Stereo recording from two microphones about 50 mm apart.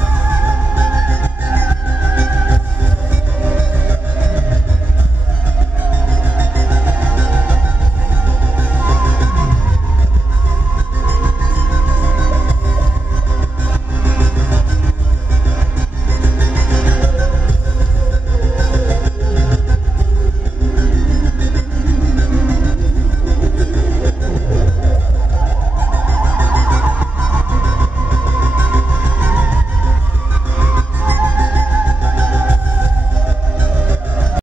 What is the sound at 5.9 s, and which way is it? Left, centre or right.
Music, right.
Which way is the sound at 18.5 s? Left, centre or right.
Right.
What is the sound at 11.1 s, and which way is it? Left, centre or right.
Music, right.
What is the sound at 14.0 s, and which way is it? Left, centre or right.
Music, right.